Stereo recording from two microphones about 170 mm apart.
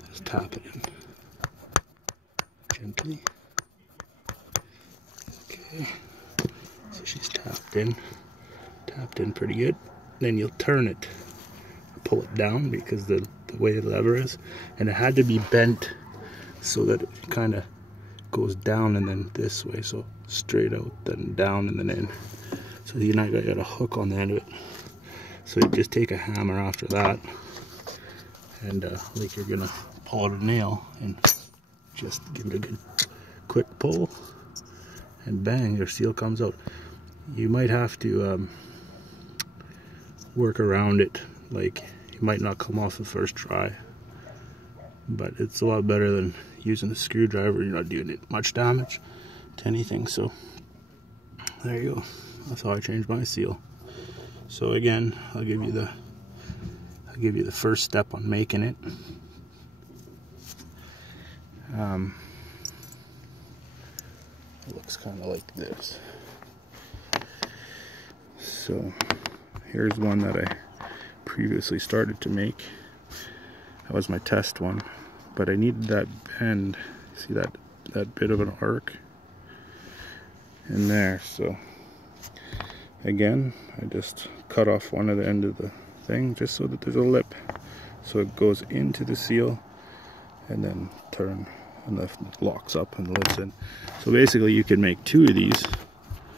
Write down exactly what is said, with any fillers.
Just tap it in gently. Okay, so she's tapped in, tapped in pretty good. Then you'll turn it, pull it down because the, the way the lever is, and it had to be bent so that it kind of goes down and then this way, so straight out, then down and then in. So you now got a hook on the end of it. So you just take a hammer after that, and uh, like you're gonna pull out a nail, and just give it a good quick pull, and bang, your seal comes out. You might have to um, work around it, like it might not come off the first try, but it's a lot better than using a screwdriver. You're not doing it much damage to anything. So there you go. That's how I changed my seal. So again, I'll give you the I'll give you the first step on making it. Um, it looks kind of like this. So here's one that I previously started to make. That was my test one, but I needed that bend. See that that bit of an arc in there. So again, I just cut off one of the end of the thing just so that there's a lip, so it goes into the seal and then turn and that locks up and lifts in. So basically you can make two of these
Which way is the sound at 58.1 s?
25° right (ahead or behind).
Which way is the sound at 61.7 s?
10° right (ahead or behind).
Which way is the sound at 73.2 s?
10° right (ahead or behind).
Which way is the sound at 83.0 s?
15° right (ahead or behind).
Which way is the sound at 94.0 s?
25° right (ahead or behind).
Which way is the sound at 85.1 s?
15° right (ahead or behind).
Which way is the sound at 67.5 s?
15° right (ahead or behind).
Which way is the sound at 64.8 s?
15° right (ahead or behind).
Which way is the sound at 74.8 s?
15° right (ahead or behind).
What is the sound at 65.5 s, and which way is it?
Speech, 15° right (ahead or behind).